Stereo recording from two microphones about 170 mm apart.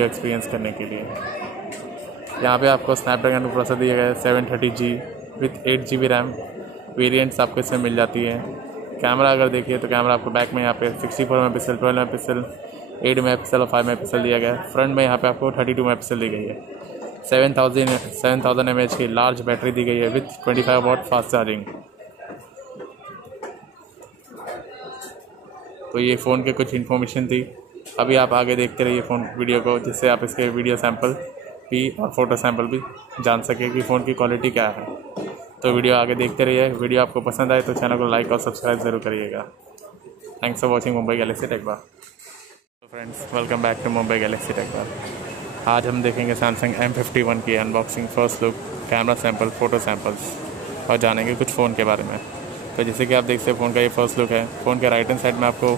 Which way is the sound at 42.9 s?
40° right (ahead or behind).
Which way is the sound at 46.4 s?
55° right (ahead or behind).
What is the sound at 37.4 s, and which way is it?
Speech, 35° right (ahead or behind).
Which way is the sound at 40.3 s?
35° right (ahead or behind).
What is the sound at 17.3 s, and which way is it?
Speech, 30° right (ahead or behind).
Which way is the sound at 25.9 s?
35° right (ahead or behind).